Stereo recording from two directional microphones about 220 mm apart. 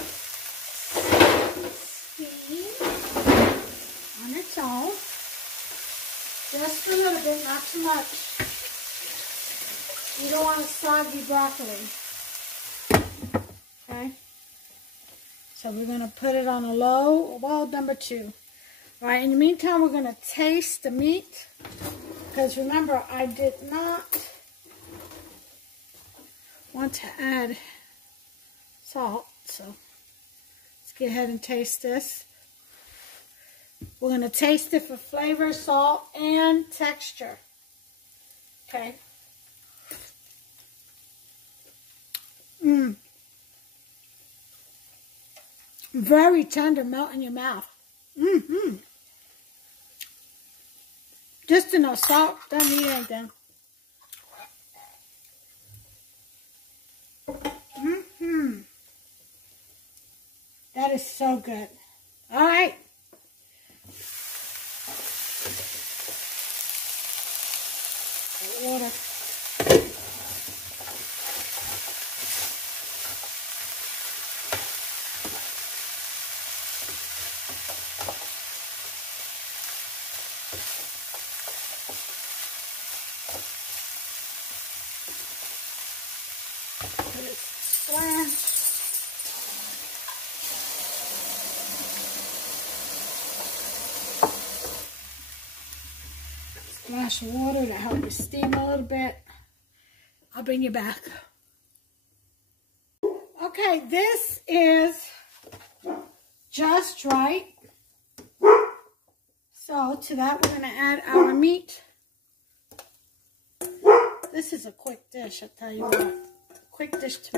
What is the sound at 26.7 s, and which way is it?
Speech, 40° left (ahead or behind).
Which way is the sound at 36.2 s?
50° left (ahead or behind).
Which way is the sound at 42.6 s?
40° left (ahead or behind).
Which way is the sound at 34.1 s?
45° left (ahead or behind).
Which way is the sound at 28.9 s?
40° left (ahead or behind).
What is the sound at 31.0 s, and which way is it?
Speech, 40° left (ahead or behind).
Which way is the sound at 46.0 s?
45° left (ahead or behind).